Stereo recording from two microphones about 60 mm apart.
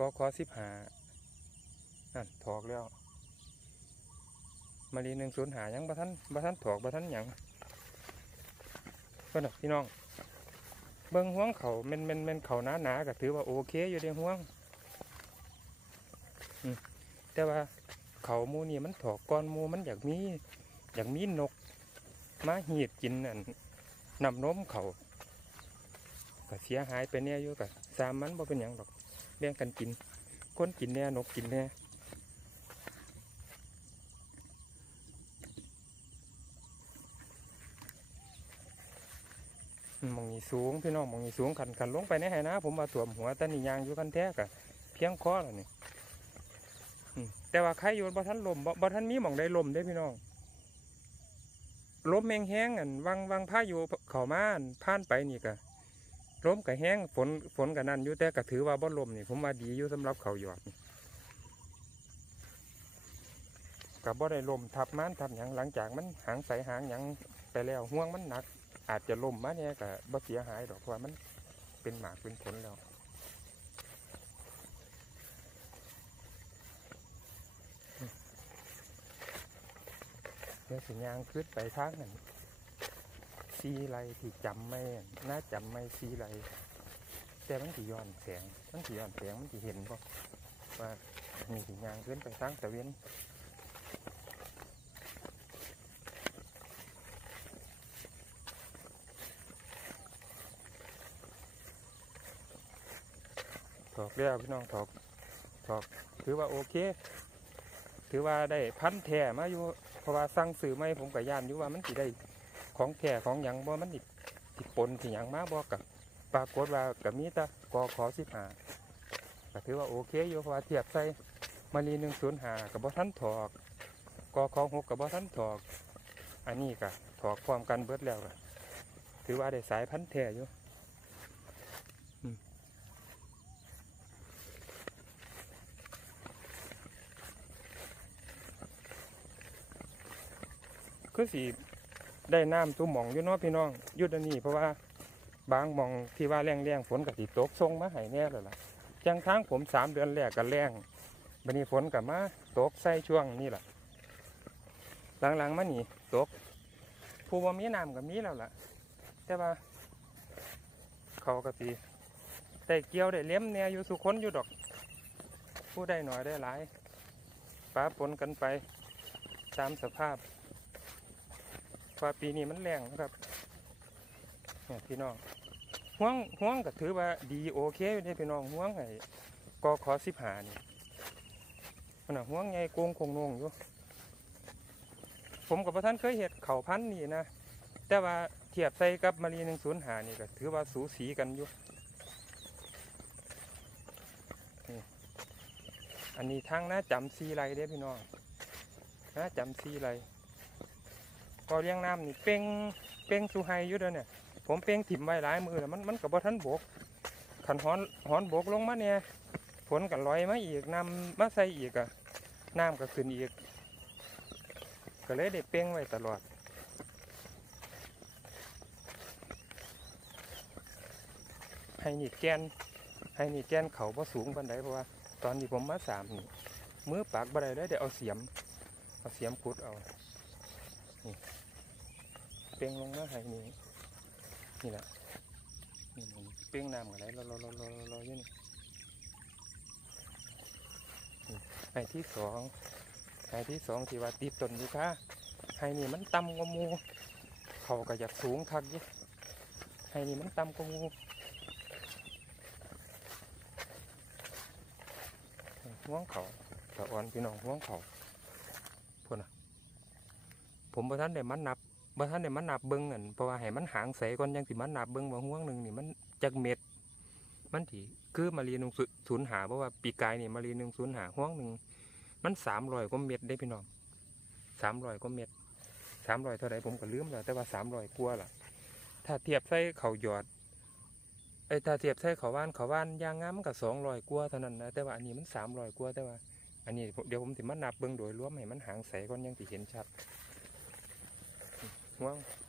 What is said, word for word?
ขอขอสิบหานั่นถอกแล้วมาลีหนึ่งศูนย์หายังบะท่านบะท่านถอกบะท่านหยังก็หนักพี่น้องเบิ้งห่วงเขาเม่นเม่นเม่นเขาหนาหนาก็ถือว่าโอเคอยู่เดียงห่วงแต่ว่าเขามูนี่มันถอกก้อนมูมันอยากมีอยากมีนกมาหีดกินนั่นนำนมเขาก็เสียหายไปเนี่ยอยู่กับสามมันบ่เป็นอย่างดอกแบ่งกันกินคนกินเนี่ยนกกินเนี่ยมองนี่สูงพี่น้องมองนี่สูงขันขันลงไปในไหนะผมมาสวมหัวตะนี่ยางอยู่กันแท้กะเพียงคอแล้วนี่แต่ว่าใครโยนบ่ทันลมบ่บ่ทันมีหม่องได้ลมได้พี่น้องลมแมงแห้งอันวังวังพายุเข้ามาผ่านไปนี่กะลมกับแห้งฝนฝนกับนั่นอยู่แต่ก็ถือว่าบ่ลมนี่ผมว่าดีอยู่สำหรับเขาหยอดกับบ่ได้ลมทับมันทับหยังหลังจากมันหางใสหางหยังไปแล้วห่วงมันหนักอาจจะลมมาเนี่ยกับบ่เสียหายดอกเพราะมันเป็นหมากเป็นผลแล้วเดี๋ยวสัญญาณขึ้นไปทางนั้นซีไรที่จำไม่น่าจำไม่ซีไรแต่มันที่ย้อนแสงมันที่ย้อนแสงมันที่เห็นป่ะว่ามีสัญญาณขึ้นไปทางตะเวนถอกเรียบพี่น้องถอกถอกถือว่าโอเคถือว่าได้พันแท้มาอยู่เพราะว่าสั่งสื่อไม่ผมกับย่านอยู่ว่ามันสิได้ของแท้ของหยังบ่มันติดติดปนสิหยังมาบ่กับปรากฏว่ากับมีแต่กอขอสิบหาก็ถือว่าโอเคอยู่เพราะว่าเทียบใส่มาลีหนึ่งศูนย์หากับบ่ทันถอกกอขอหกกับบ่ทันถอกอันนี้ก็ถอกความกันเบิดแล้วก็ถือว่าได้สายพันแท้อยู่คือสีได้น้ำตัวหม่องอยู่เนาะพี่น้องยุดอันนี้เพราะว่าบางหม่องที่ว่าแรงแรงฝนกับติดตกทรงมาให้แน่เลยล่ะจังทั้งผมสามเดือนแรกกับแรงบัดนี้ฝนกับมาตกใส่ช่วงนี่แหละหลังๆมาหนีตกผู้ว่ามีน้ำกับมีแล้วล่ะแต่ว่าเขากะตีได้เกี่ยวได้เลี้ยมเนี่ยอยู่สุขนอยู่ดอกผู้ได้หน่อยได้หลายป้าฝนกันไปตามสภาพว่าปีนี้มันแรงนะครับเนี่ยพี่น้องห่วงห่วงก็ถือว่าดีโอเคได้พี่น้องห่วงไอ้กอขอสิบหานี่ขนาดห่วงไงโกงคงนงอยู่ผมกับพระท่านเคยเห็ดเข่าพันนี่นะแต่ว่าเทียบใส่กับมารีหนึ่งศูนย์หานี่ก็ถือว่าสูสีกันอยู่อันนี้ทางน่าจำซีไรได้พี่น้องน่าจำซีไรพอเลี้ยงน้ำนี่เป้งเป้งสุไฮอยู่เด้อเนี่ยผมเป้งถิ่มไว้หลายมือแล้วมันมันกับบ่ทันบกขันหอนหอนบกลงมาเนี่ยฝนกับลอยมาอีกน้ำมาใส่อีกอะน้ำก็ขึ้นอีกก็เลยได้เป้งไว้ตลอดให้หนีแกนให้หนีแกนเขาพอสูงปานใดเพราะว่าตอนที่ผมมาสามนี่มือปากบ่ได้เลยเดี๋ยวเอาเสียมเอาเสียมขุดเอานี่เป้งลงมาให้นี่นี่แหละนี่เป้งน้ำอะไรรอรอรอรอรออยู่นี่ให้ที่สองให้ที่สองที่ว่าติดต้นอยู่ค่ะให้นี่มันต่ำกว่ามูเขาก็อยากสูงคักยี่ให้นี่มันต่ำกว่ามูห่วงเขาตะอ่อนพี่น้องห่วงเขาพูดนะผมบ่ทันได้มันนับบ่ทันได้มันนับเบิ้งอันเพราะว่าให้มันหางใสก่อนยังสิมันนับเบิ้งว่าห่วงหนึ่งนี่มันจักเม็ดมันที่คือมารีหนึ่งศูนย์หาเพราะว่าปีกายนี่มารีหนึ่งศูนย์หาห่วงหนึ่งมันสามร้อยกว่าเม็ดได้พี่น้องสามร้อยกว่าเม็ดสามร้อยเท่าไรผมก็ลืมแล้วแต่ว่าสามร้อยกว่าล่ะถ้าเทียบใส่เขาหยอดไอ้ถ้าเทียบใส่เขาว่านเขาว่านยางงามมันก็สองร้อยกว่าเท่านั้นนะแต่ว่าอันนี้มันสามร้อยกว่าแต่ว่าอันนี้เดี๋ยวผมสิมานับเบิ้งโดยรวมให้มันหางใสก่อนยังสิเห็นชัดห่วง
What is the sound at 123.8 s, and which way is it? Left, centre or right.
Cricket, centre.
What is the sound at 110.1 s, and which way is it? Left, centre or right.
Speech, right.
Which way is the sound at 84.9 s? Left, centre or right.
Centre.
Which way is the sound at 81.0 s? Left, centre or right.
Right.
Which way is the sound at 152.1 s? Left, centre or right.
Right.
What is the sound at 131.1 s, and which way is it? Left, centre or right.
Boat, centre.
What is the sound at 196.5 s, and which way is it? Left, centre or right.
Speech, centre.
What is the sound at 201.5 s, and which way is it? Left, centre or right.
Speech, centre.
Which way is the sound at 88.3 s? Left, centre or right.
Centre.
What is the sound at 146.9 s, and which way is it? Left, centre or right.
Speech, right.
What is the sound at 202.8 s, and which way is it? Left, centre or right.
Speech, centre.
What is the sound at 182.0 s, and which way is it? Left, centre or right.
Speech, centre.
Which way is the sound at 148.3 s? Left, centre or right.
Centre.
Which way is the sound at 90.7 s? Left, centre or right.
Centre.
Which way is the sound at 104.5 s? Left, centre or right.
Right.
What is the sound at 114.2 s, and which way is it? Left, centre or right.
Cricket, centre.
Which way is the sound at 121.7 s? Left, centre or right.
Centre.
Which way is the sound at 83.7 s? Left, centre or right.
Centre.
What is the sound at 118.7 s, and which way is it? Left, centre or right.
Walk, right.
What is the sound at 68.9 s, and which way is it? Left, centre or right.
Speech, centre.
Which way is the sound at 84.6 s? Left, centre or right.
Right.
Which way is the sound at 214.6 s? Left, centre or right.
Centre.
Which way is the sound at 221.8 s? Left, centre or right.
Centre.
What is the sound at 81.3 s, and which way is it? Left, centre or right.
Speech, centre.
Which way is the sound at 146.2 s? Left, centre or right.
Centre.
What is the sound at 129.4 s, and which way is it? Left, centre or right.
Speech, right.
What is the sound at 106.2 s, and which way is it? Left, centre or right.
Speech, right.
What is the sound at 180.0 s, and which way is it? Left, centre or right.
Cricket, centre.